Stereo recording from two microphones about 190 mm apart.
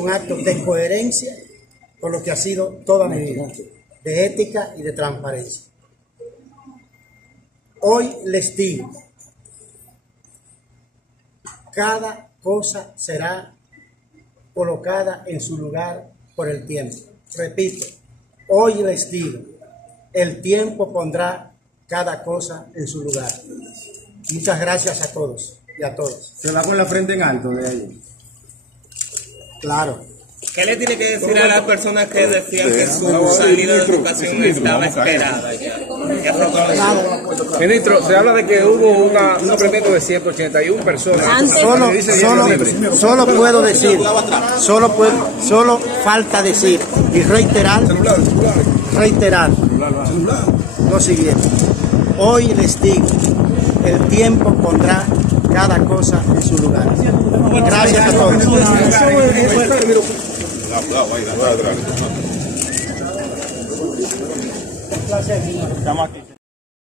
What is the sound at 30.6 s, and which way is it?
A man's voice, 65° right (ahead or behind).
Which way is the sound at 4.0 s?
10° right (ahead or behind).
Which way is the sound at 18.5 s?
5° right (ahead or behind).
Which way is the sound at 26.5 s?
65° right (ahead or behind).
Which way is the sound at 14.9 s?
10° right (ahead or behind).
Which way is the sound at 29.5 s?
15° right (ahead or behind).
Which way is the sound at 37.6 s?
55° right (ahead or behind).